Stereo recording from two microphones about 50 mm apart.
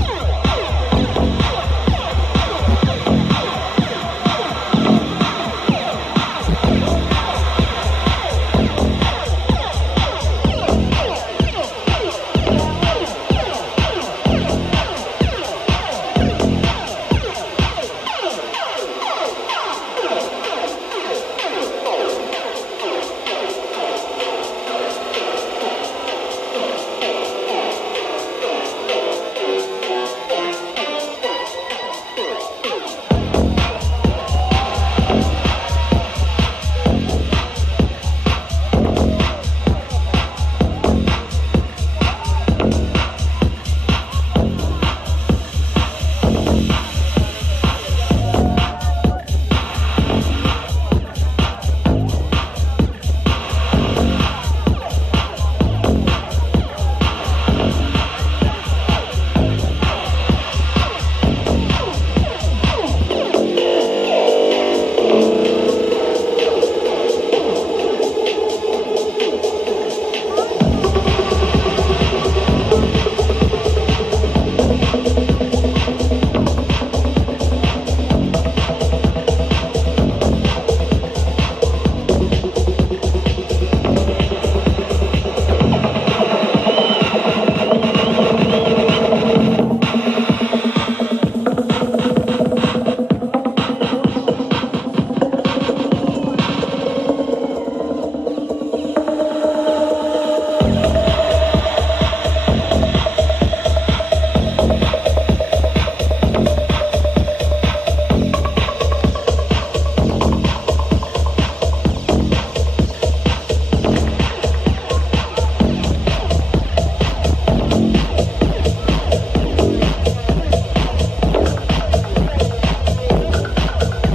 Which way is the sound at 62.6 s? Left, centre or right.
Left.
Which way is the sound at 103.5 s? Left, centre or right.
Left.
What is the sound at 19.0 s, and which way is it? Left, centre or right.
Music, left.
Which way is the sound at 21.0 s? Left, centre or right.
Left.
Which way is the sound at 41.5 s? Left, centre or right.
Left.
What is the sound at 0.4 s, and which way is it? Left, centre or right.
Music, left.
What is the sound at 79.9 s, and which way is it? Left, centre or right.
Music, left.